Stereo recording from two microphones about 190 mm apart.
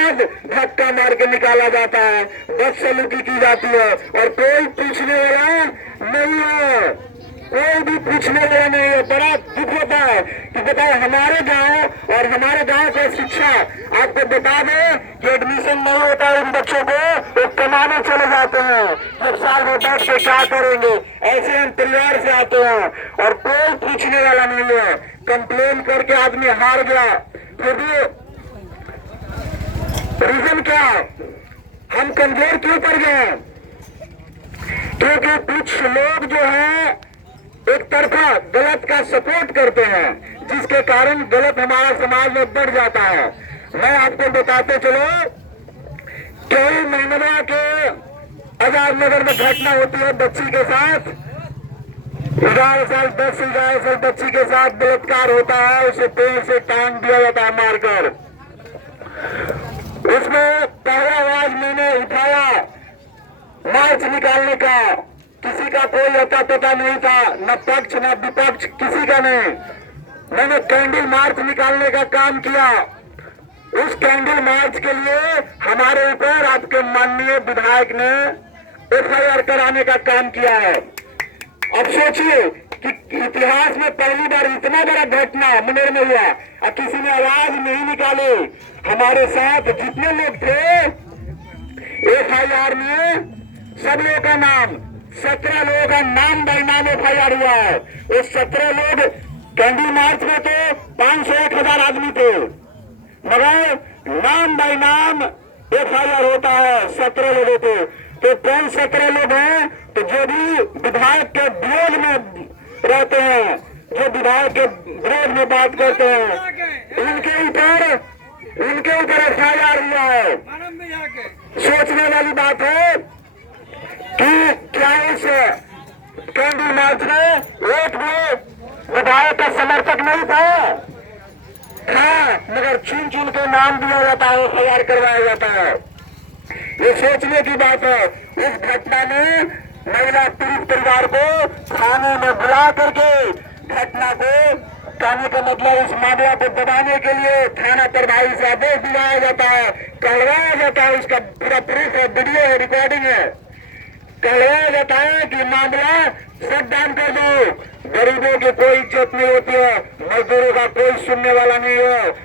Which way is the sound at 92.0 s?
60° left (ahead or behind).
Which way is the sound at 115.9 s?
45° left (ahead or behind).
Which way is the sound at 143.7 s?
50° right (ahead or behind).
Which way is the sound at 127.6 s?
15° left (ahead or behind).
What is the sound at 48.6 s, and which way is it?
Speech, 65° left (ahead or behind).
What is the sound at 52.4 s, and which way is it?
Speech, 70° left (ahead or behind).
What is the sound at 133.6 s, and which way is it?
A man's voice, 5° left (ahead or behind).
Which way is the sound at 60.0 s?
75° left (ahead or behind).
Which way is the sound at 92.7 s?
60° left (ahead or behind).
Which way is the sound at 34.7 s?
70° left (ahead or behind).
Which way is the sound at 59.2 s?
70° left (ahead or behind).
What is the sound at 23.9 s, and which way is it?
Speech, 45° left (ahead or behind).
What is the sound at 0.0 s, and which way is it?
Speech, 55° left (ahead or behind).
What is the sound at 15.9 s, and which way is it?
A man's voice, 20° left (ahead or behind).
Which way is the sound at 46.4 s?
65° left (ahead or behind).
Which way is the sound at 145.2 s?
25° left (ahead or behind).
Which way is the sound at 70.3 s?
65° left (ahead or behind).